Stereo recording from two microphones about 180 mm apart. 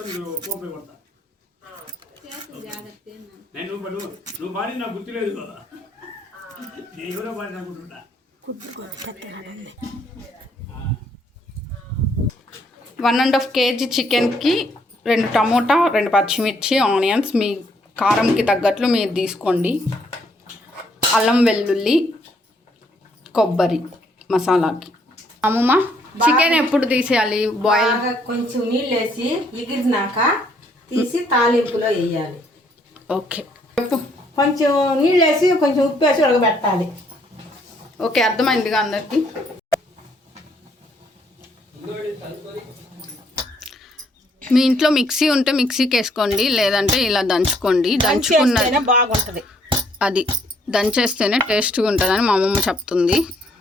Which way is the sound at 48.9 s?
45° right (ahead or behind).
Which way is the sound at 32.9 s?
5° right (ahead or behind).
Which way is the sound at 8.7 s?
90° right.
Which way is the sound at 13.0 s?
Centre (ahead or behind).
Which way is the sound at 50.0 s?
5° right (ahead or behind).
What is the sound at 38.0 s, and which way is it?
Speech, centre (ahead or behind).